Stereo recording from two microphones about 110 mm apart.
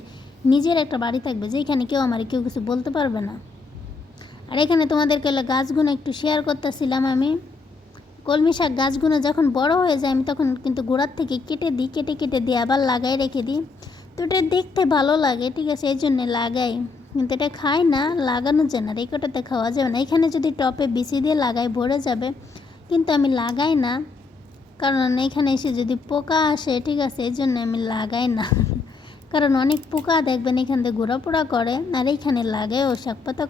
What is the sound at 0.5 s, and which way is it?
A woman's voice, 40° left (ahead or behind).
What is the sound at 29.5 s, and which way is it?
A woman's voice, 45° left (ahead or behind).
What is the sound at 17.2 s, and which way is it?
A woman's voice, 40° left (ahead or behind).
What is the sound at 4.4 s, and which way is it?
A woman's voice, 45° left (ahead or behind).